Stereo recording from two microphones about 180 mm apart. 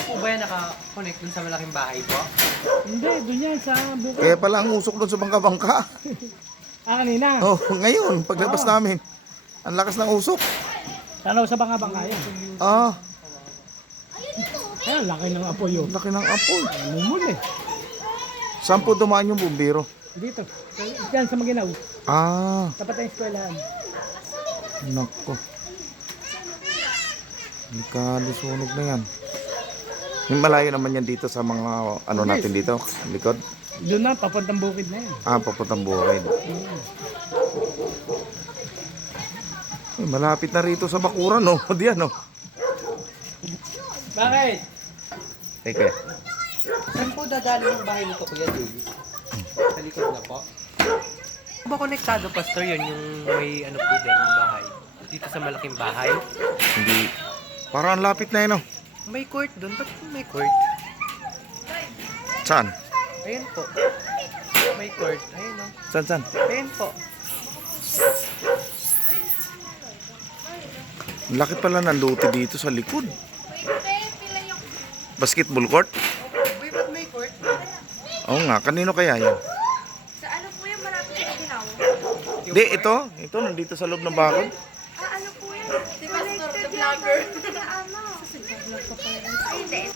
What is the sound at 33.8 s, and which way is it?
Speech, 50° right (ahead or behind).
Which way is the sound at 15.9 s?
20° right (ahead or behind).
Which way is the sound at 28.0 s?
15° right (ahead or behind).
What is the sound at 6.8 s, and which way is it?
Speech, 45° right (ahead or behind).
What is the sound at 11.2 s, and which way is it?
Speech, 40° right (ahead or behind).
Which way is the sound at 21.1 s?
45° right (ahead or behind).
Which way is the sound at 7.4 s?
20° right (ahead or behind).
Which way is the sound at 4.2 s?
20° right (ahead or behind).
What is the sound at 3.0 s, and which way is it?
Speech, 40° right (ahead or behind).